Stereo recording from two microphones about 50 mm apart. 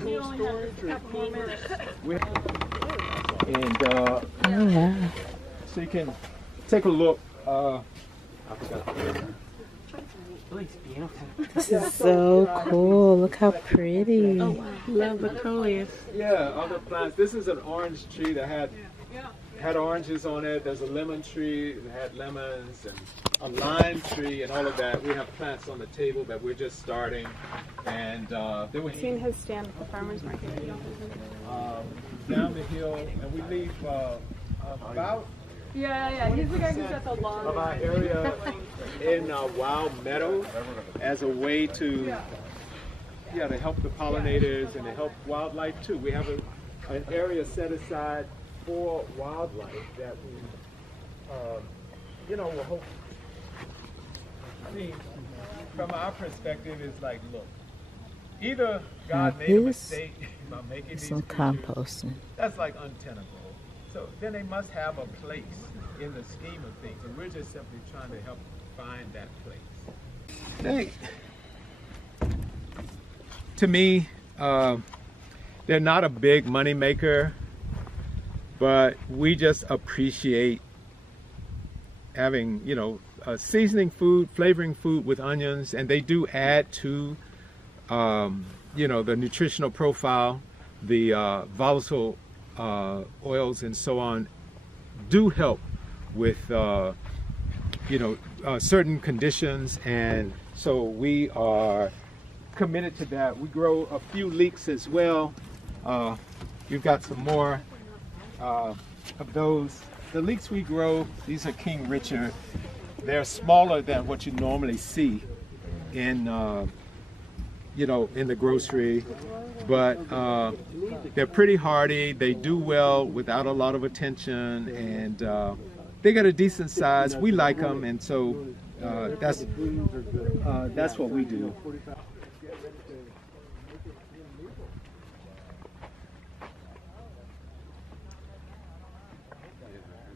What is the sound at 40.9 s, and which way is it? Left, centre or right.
Speech, left.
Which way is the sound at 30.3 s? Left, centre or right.
Centre.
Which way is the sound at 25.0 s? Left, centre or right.
Centre.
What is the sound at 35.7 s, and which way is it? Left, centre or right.
A woman's voice, right.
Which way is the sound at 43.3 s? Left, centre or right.
Centre.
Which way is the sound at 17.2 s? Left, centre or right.
Centre.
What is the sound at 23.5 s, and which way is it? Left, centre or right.
Speech, left.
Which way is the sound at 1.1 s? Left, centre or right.
Centre.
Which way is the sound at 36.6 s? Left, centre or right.
Centre.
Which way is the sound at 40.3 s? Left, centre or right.
Centre.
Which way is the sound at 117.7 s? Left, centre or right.
Centre.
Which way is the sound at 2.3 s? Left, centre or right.
Centre.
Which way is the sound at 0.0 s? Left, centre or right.
Centre.